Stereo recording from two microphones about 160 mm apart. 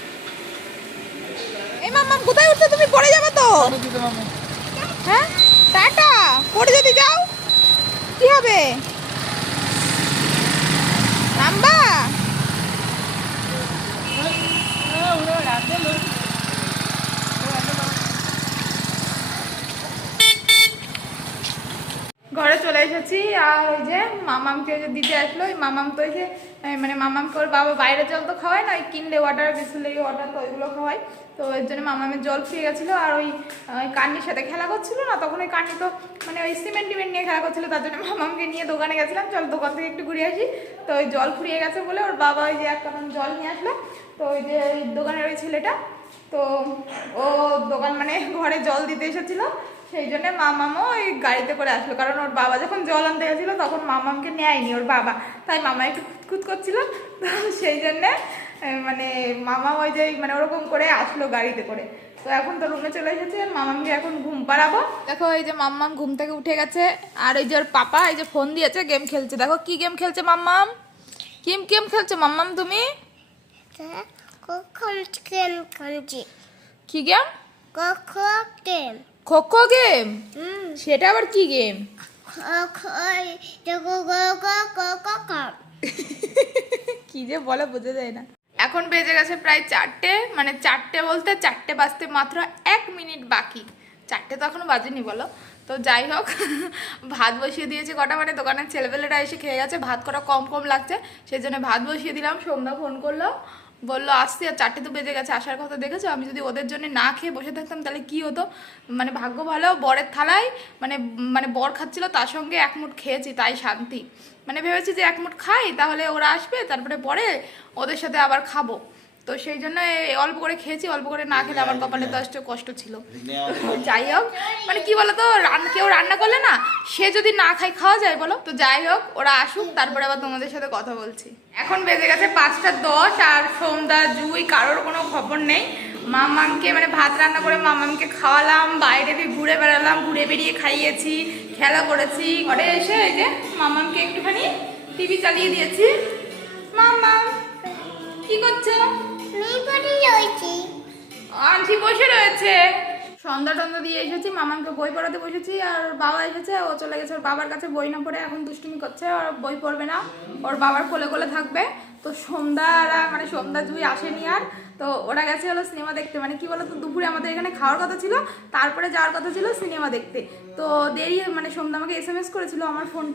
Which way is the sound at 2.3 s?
25° left (ahead or behind).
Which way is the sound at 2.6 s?
5° left (ahead or behind).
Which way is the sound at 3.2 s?
25° left (ahead or behind).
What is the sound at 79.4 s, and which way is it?
A woman's voice, 20° left (ahead or behind).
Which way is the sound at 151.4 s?
30° right (ahead or behind).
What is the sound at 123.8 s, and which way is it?
A woman's voice, 5° right (ahead or behind).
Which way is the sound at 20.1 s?
5° left (ahead or behind).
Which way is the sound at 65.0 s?
30° left (ahead or behind).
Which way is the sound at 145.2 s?
10° right (ahead or behind).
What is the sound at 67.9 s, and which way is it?
Child singing, centre (ahead or behind).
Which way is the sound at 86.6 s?
20° left (ahead or behind).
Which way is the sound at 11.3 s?
5° left (ahead or behind).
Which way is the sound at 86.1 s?
25° left (ahead or behind).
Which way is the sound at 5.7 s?
5° left (ahead or behind).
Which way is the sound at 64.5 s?
10° left (ahead or behind).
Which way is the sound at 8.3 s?
Centre (ahead or behind).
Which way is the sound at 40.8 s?
10° left (ahead or behind).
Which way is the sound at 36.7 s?
5° left (ahead or behind).